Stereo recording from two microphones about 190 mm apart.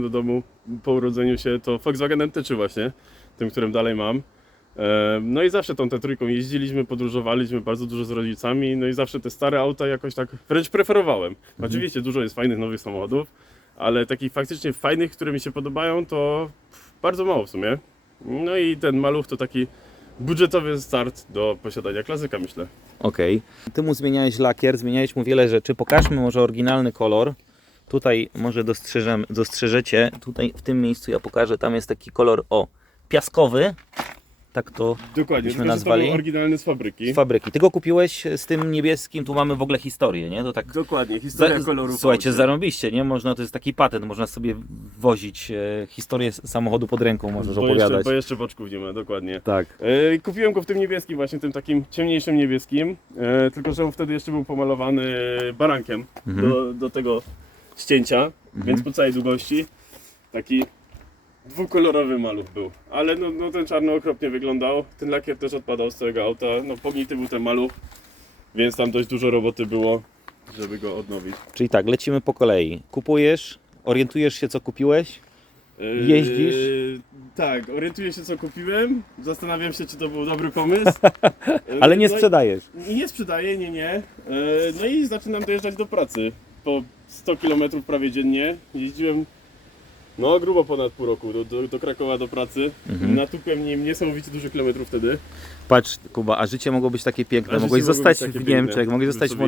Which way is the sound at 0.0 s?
5° right (ahead or behind).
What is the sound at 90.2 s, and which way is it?
Speech, 30° left (ahead or behind).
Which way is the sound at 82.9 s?
50° left (ahead or behind).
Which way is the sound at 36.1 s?
55° right (ahead or behind).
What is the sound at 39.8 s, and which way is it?
Speech, 5° right (ahead or behind).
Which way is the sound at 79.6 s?
45° left (ahead or behind).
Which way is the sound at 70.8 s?
20° right (ahead or behind).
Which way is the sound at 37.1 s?
Centre (ahead or behind).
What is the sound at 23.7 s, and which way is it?
Speech, 15° left (ahead or behind).